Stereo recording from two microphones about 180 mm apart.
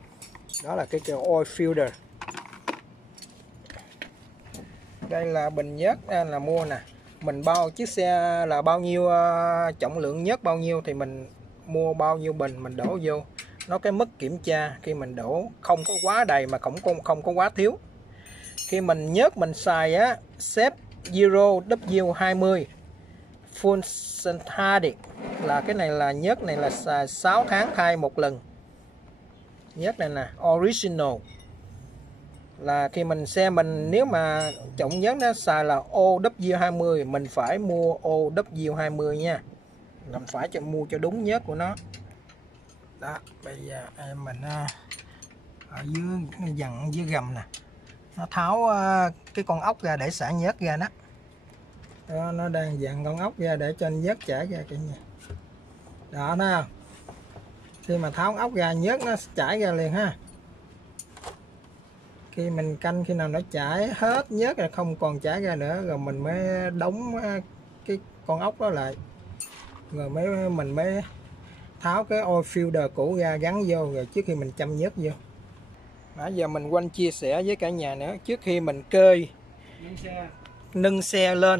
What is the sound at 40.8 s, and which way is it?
Speech, centre (ahead or behind).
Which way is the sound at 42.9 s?
5° right (ahead or behind).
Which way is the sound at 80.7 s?
Centre (ahead or behind).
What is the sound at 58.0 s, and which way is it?
Speech, 15° right (ahead or behind).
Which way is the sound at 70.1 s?
15° right (ahead or behind).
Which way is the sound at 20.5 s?
5° right (ahead or behind).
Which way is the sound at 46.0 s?
Centre (ahead or behind).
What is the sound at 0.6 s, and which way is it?
Speech, 5° left (ahead or behind).